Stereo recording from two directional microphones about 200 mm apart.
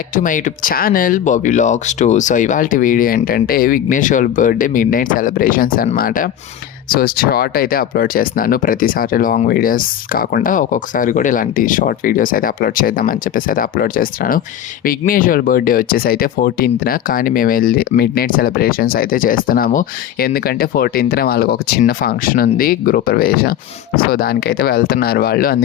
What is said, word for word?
Back to my YouTube channel Bobby vlogs two. So ఇవాళ video ఏంటంటే విఘ్నేష్ వాళ్ళ బర్త్డే మిడ్ నైట్ సెలబ్రేషన్స్ అనమాట. So short అయితే అప్లోడ్ చేస్తున్నాను, ప్రతిసారి లాంగ్ వీడియోస్ కాకుండా ఒక్కొక్కసారి కూడా ఇలాంటి షార్ట్ వీడియోస్ అయితే అప్లోడ్ చేద్దామని చెప్పేసి అయితే అప్లోడ్ చేస్తున్నాను. విఘ్నేష్ వాళ్ళ బర్త్డే వచ్చేసి అయితే ఫోర్టీన్త్న, కానీ మేము వెళ్ళి మిడ్ నైట్ సెలబ్రేషన్స్ అయితే చేస్తున్నాము. ఎందుకంటే ఫోర్టీన్త్న వాళ్ళకి ఒక చిన్న ఫంక్షన్ ఉంది, గృహప్రవేశం. సో దానికైతే వెళ్తున్నారు వాళ్ళు.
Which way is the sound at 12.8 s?
45° left (ahead or behind).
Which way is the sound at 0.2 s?
40° left (ahead or behind).